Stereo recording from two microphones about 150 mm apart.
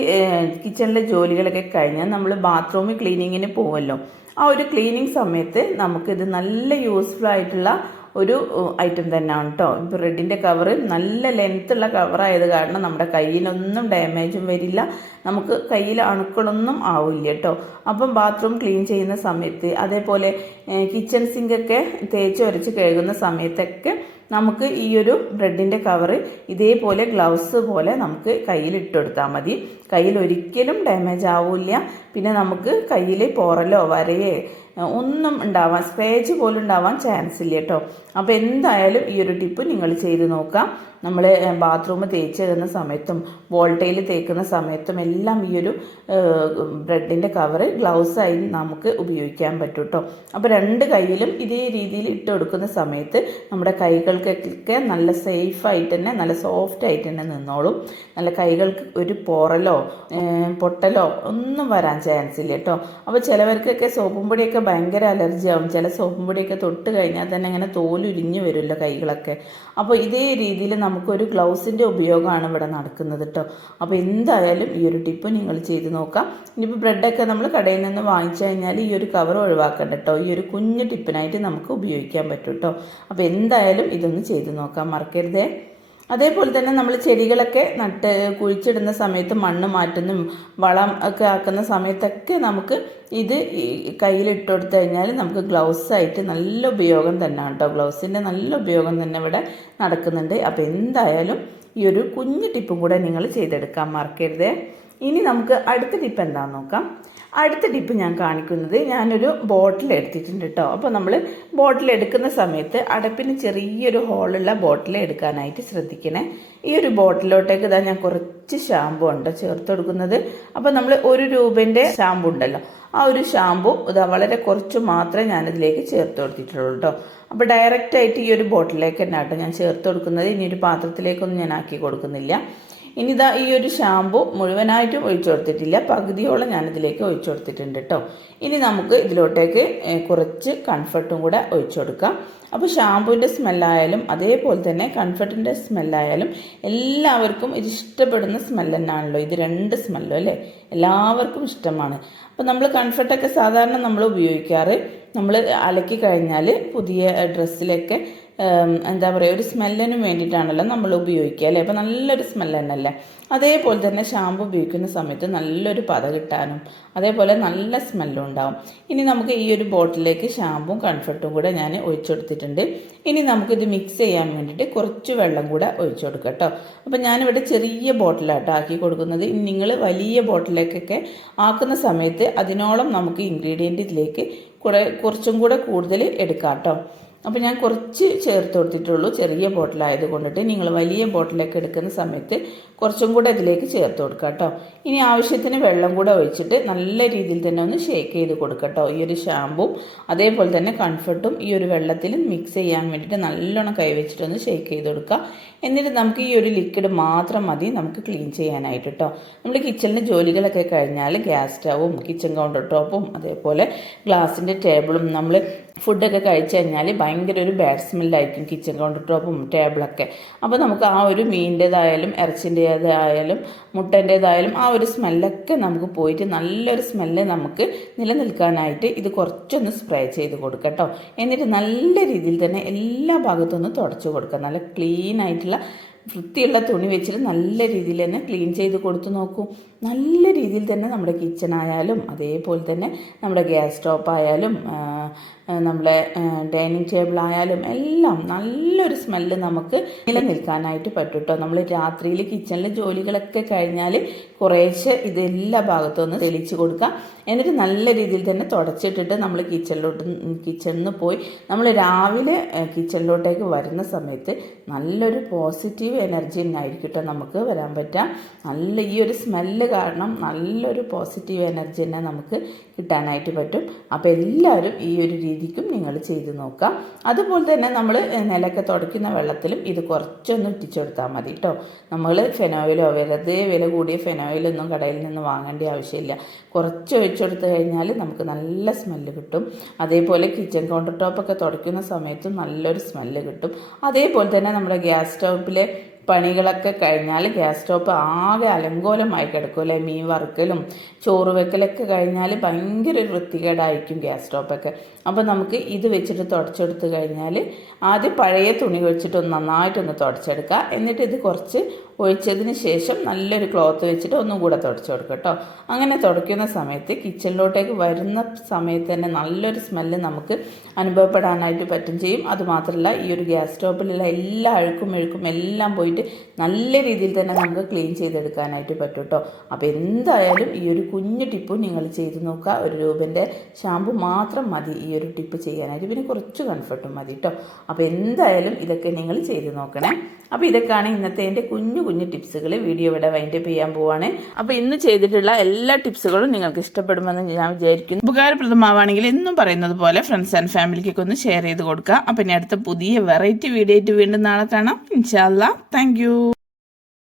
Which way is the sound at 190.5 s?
30° left (ahead or behind).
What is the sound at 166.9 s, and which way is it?
A woman's voice, 35° left (ahead or behind).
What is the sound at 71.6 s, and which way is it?
A woman's voice, 25° left (ahead or behind).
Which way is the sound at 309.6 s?
30° left (ahead or behind).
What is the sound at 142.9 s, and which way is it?
A woman's voice, 30° left (ahead or behind).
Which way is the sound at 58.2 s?
20° left (ahead or behind).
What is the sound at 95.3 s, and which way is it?
A woman's voice, 25° left (ahead or behind).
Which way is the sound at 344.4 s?
15° right (ahead or behind).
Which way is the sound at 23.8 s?
20° left (ahead or behind).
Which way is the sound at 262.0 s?
25° left (ahead or behind).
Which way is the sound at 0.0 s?
15° left (ahead or behind).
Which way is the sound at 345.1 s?
35° left (ahead or behind).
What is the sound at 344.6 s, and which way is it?
A woman's voice, 5° left (ahead or behind).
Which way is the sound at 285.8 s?
25° left (ahead or behind).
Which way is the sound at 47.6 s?
20° left (ahead or behind).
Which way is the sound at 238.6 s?
35° left (ahead or behind).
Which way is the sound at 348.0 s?
5° right (ahead or behind).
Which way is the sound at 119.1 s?
20° left (ahead or behind).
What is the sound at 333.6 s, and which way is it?
A woman's voice, 30° left (ahead or behind).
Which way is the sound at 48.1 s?
20° left (ahead or behind).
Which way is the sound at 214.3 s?
30° left (ahead or behind).